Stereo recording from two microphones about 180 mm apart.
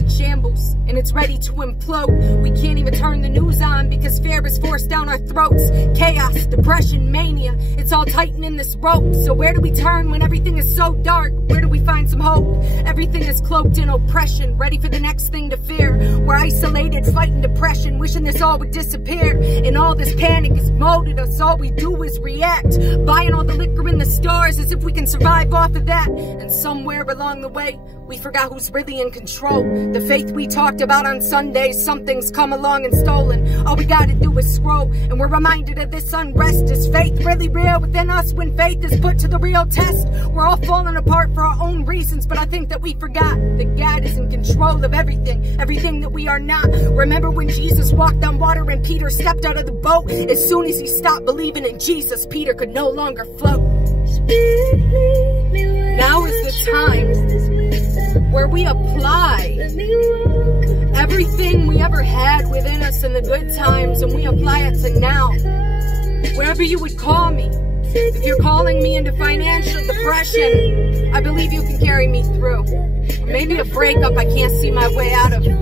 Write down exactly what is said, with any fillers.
shambles, and it's ready to implode. We can't even turn the news on because fear is forced down our throats. Chaos, depression, mania, it's all tightening this rope. So where do we turn when everything is so dark? Where do we find some hope? Everything is cloaked in oppression, ready for the next thing to fear. We're isolated, fighting depression, wishing this all would disappear. And all this panic is molded us, all we do is react, buying all the liquor in the stores as if we can survive off of that. And somewhere along the way, we forgot who's really in control. The faith we talked about on Sundays, something's come along and stolen. All we gotta do is scroll, and we're reminded of this unrest. Is faith really real within us when faith is put to the real test? We're all falling apart for our own reasons, but I think that we forgot that God is in control of everything, everything that we are not. Remember when Jesus walked on water and Peter stepped out of the boat? As soon as he stopped believing in Jesus, Peter could no longer float. Now is the time where we apply everything we ever had within us in the good times, and we apply it to now. Wherever you would call me, if you're calling me into financial depression, I believe you can carry me through. Or maybe a breakup I can't see my way out of.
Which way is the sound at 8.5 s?
25° left (ahead or behind).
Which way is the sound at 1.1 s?
25° left (ahead or behind).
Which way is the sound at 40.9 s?
20° left (ahead or behind).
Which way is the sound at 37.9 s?
20° left (ahead or behind).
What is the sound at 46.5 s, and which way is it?
Music, 20° left (ahead or behind).